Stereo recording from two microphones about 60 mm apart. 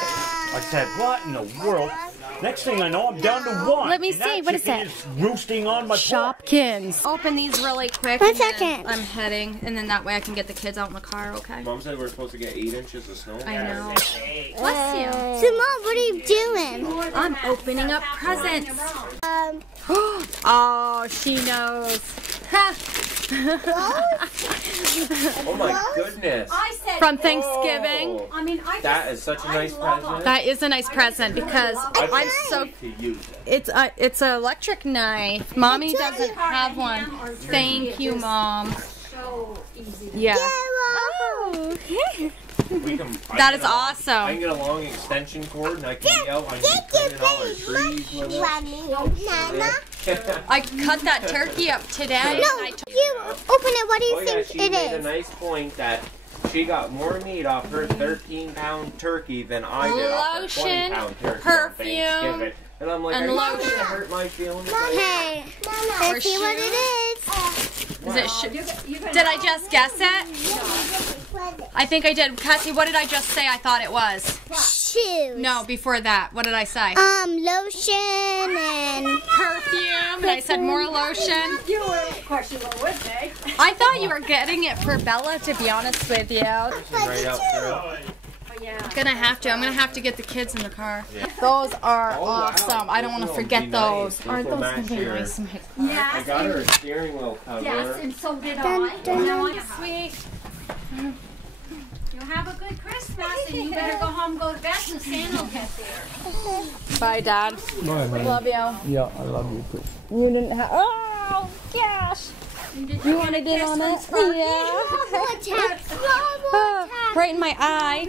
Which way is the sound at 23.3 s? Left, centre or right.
Right.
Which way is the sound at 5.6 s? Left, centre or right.
Right.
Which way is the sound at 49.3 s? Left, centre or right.
Right.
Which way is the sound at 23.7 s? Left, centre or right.
Right.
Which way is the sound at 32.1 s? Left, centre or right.
Right.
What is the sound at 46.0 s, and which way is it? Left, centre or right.
A woman's voice, right.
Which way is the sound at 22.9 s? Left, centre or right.
Centre.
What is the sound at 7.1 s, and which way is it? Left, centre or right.
Speech, right.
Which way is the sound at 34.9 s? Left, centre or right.
Right.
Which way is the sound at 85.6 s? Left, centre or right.
Right.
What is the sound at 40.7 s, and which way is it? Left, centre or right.
Baby cry, right.